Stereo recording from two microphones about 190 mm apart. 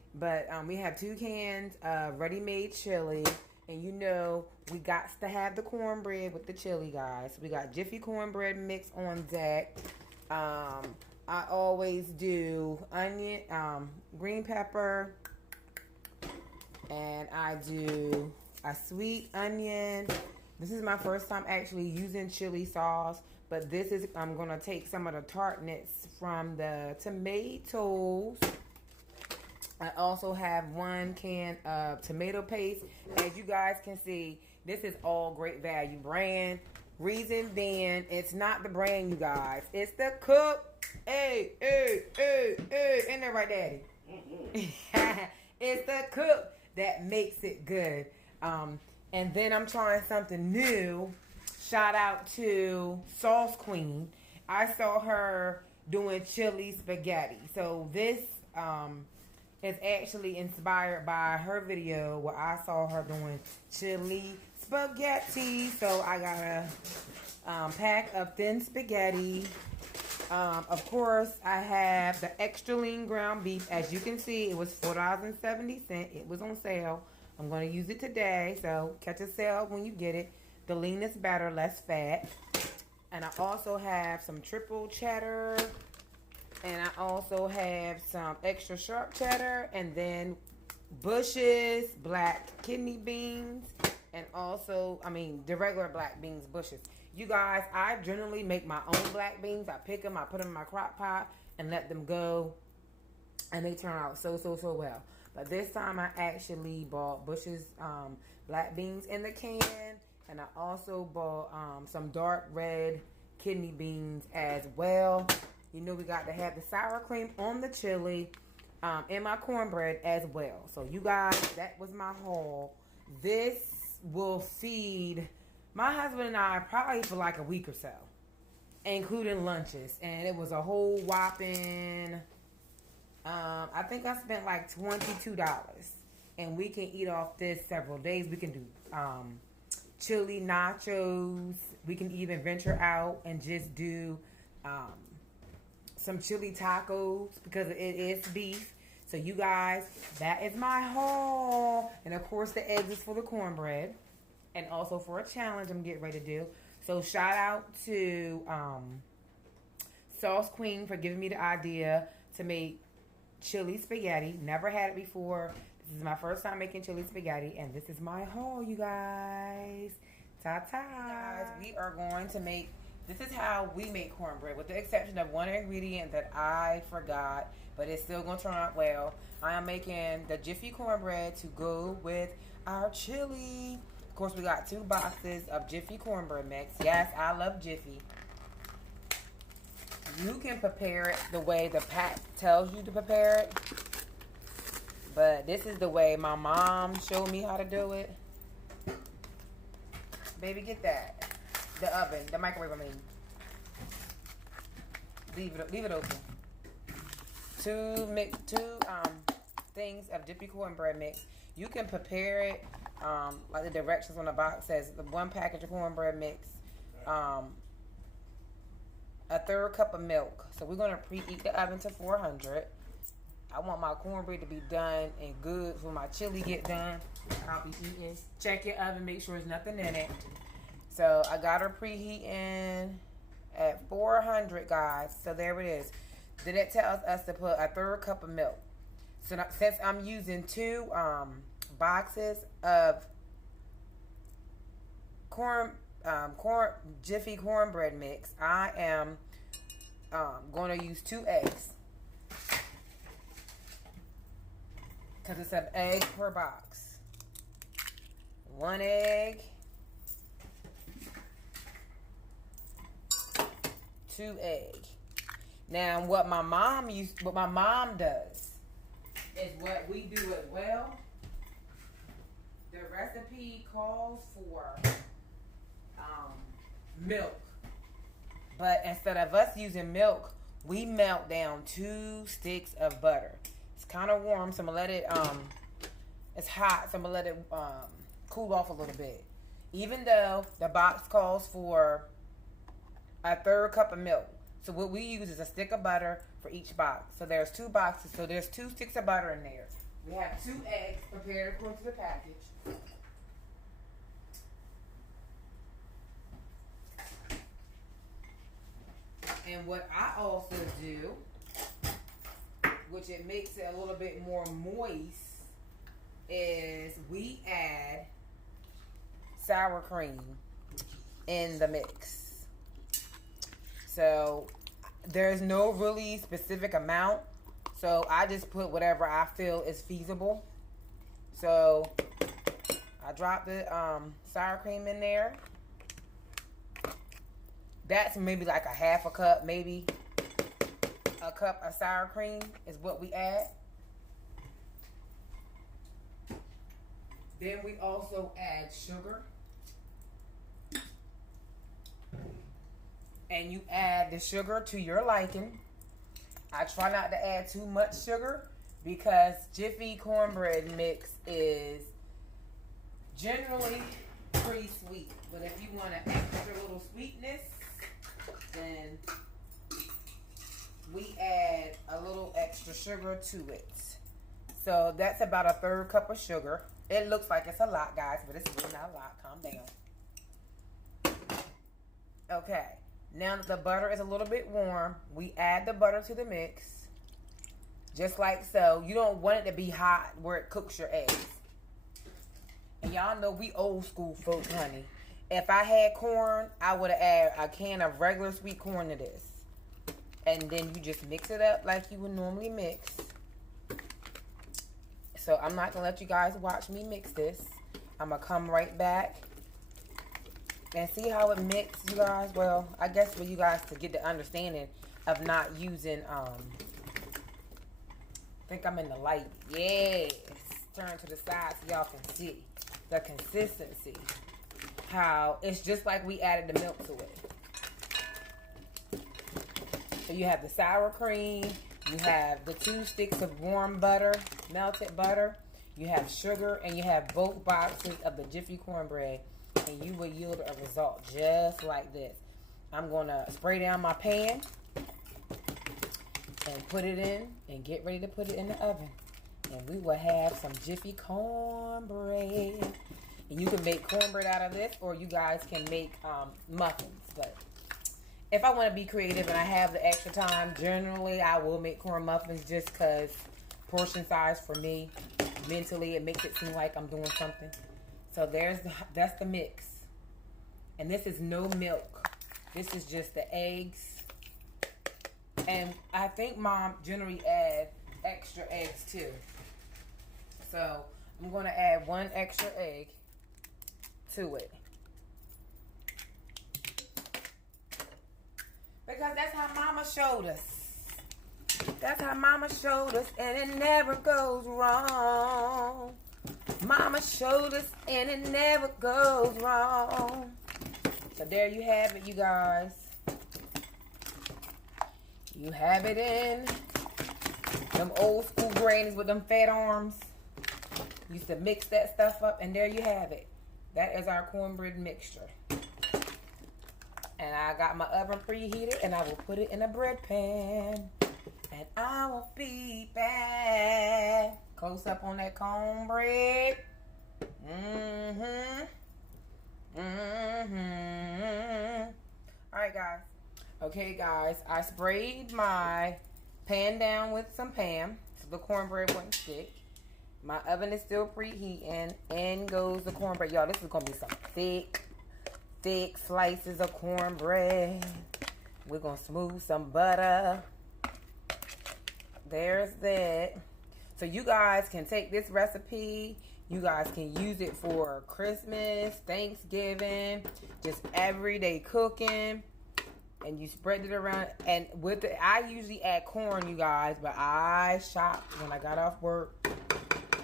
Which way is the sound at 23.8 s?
5° right (ahead or behind).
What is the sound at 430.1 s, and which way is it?
Cutlery, 30° left (ahead or behind).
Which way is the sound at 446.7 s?
25° left (ahead or behind).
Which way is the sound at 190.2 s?
15° left (ahead or behind).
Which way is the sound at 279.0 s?
Centre (ahead or behind).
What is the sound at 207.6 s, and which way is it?
Speech, 5° right (ahead or behind).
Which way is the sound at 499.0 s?
10° left (ahead or behind).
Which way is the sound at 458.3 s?
35° left (ahead or behind).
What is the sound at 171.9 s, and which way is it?
Speech, 20° right (ahead or behind).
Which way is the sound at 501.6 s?
30° left (ahead or behind).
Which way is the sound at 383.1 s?
10° left (ahead or behind).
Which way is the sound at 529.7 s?
Centre (ahead or behind).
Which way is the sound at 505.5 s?
25° left (ahead or behind).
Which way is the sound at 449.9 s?
25° left (ahead or behind).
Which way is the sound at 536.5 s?
20° left (ahead or behind).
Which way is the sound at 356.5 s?
Centre (ahead or behind).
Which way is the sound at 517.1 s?
40° left (ahead or behind).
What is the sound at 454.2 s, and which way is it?
Speech, 25° left (ahead or behind).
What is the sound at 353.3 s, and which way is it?
Speech, 30° right (ahead or behind).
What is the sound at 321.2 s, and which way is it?
Speech, centre (ahead or behind).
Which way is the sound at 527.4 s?
35° left (ahead or behind).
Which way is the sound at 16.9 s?
20° right (ahead or behind).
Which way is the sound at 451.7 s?
30° left (ahead or behind).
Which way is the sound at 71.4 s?
15° right (ahead or behind).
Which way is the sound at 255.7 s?
10° left (ahead or behind).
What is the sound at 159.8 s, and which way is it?
A woman's voice, 10° right (ahead or behind).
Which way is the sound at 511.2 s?
35° left (ahead or behind).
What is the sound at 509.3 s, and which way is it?
Speech, 35° left (ahead or behind).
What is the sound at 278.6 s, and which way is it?
Speech, 15° right (ahead or behind).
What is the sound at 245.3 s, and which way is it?
A woman's voice, centre (ahead or behind).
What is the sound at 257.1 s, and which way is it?
Scissors, 10° right (ahead or behind).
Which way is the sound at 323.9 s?
Centre (ahead or behind).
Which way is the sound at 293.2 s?
5° left (ahead or behind).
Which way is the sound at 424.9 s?
30° left (ahead or behind).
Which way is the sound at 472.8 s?
30° left (ahead or behind).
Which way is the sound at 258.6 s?
5° left (ahead or behind).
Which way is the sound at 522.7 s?
10° left (ahead or behind).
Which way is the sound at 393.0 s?
25° right (ahead or behind).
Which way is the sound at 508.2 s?
15° left (ahead or behind).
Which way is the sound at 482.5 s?
20° left (ahead or behind).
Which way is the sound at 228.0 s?
15° left (ahead or behind).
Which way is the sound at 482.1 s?
5° left (ahead or behind).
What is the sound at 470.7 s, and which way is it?
Speech, 30° left (ahead or behind).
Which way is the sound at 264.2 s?
5° left (ahead or behind).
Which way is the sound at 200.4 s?
10° left (ahead or behind).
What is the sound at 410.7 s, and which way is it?
Speech, centre (ahead or behind).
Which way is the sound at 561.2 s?
5° left (ahead or behind).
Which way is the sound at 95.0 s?
Centre (ahead or behind).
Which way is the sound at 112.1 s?
20° right (ahead or behind).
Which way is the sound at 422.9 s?
40° left (ahead or behind).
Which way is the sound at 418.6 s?
30° left (ahead or behind).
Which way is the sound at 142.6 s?
10° right (ahead or behind).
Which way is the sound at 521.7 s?
20° left (ahead or behind).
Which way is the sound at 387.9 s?
10° left (ahead or behind).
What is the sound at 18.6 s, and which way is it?
Speech, 15° right (ahead or behind).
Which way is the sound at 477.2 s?
15° left (ahead or behind).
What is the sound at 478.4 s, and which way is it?
Speech, 40° right (ahead or behind).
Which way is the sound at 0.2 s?
10° right (ahead or behind).